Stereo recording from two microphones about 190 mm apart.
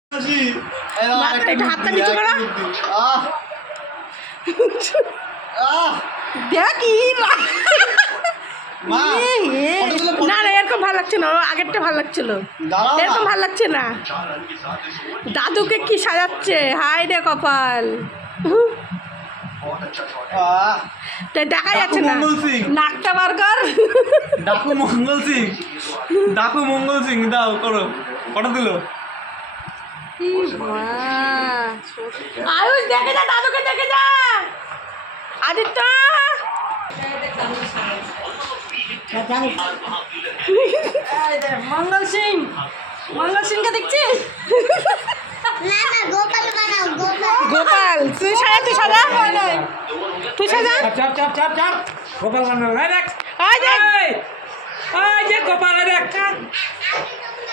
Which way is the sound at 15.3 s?
10° left (ahead or behind).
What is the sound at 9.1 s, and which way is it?
A child's voice, 5° left (ahead or behind).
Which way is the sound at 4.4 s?
10° left (ahead or behind).